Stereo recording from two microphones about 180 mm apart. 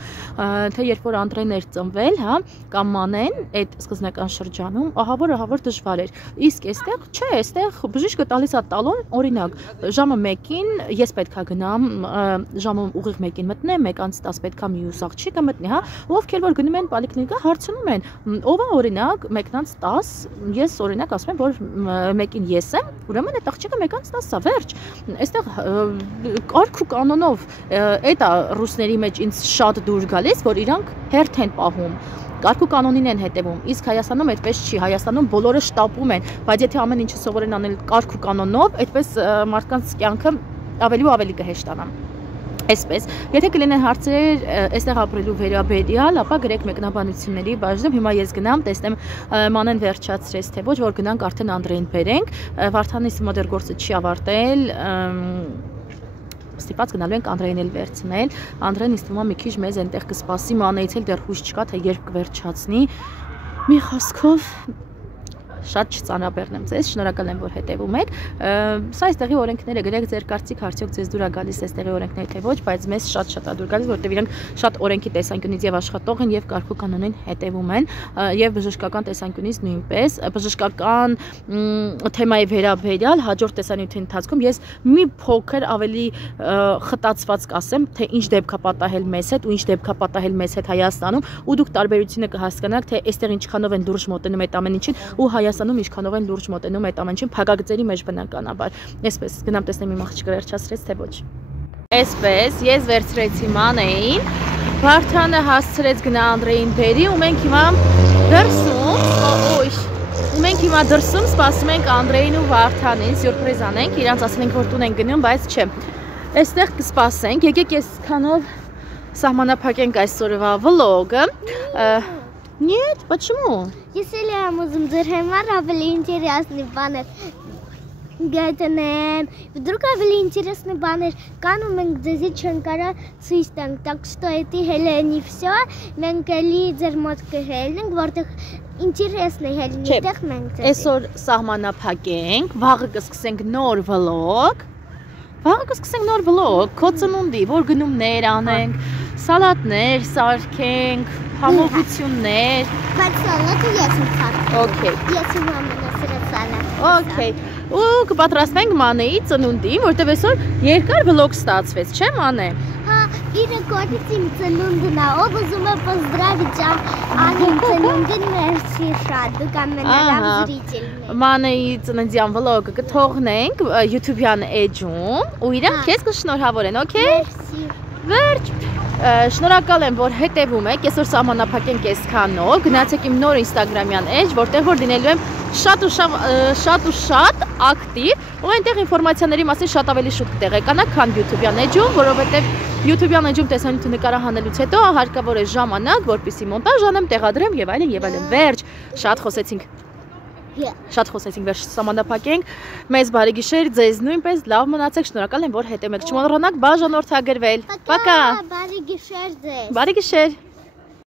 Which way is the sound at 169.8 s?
30° left (ahead or behind).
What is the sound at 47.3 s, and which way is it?
Speech, 10° right (ahead or behind).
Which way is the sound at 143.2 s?
5° right (ahead or behind).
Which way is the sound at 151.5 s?
15° right (ahead or behind).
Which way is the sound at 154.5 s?
10° left (ahead or behind).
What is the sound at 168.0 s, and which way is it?
Speech, 20° right (ahead or behind).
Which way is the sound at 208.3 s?
20° right (ahead or behind).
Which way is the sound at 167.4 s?
20° left (ahead or behind).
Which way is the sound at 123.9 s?
Centre (ahead or behind).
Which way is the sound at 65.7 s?
10° right (ahead or behind).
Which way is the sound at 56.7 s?
10° right (ahead or behind).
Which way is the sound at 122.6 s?
15° left (ahead or behind).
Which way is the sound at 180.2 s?
5° right (ahead or behind).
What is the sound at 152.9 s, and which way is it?
A child's voice, 20° right (ahead or behind).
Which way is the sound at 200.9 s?
5° left (ahead or behind).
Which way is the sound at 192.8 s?
Centre (ahead or behind).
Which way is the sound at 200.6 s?
20° right (ahead or behind).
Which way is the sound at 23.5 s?
10° right (ahead or behind).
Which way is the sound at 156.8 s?
15° left (ahead or behind).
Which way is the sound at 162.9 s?
55° right (ahead or behind).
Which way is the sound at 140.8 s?
20° left (ahead or behind).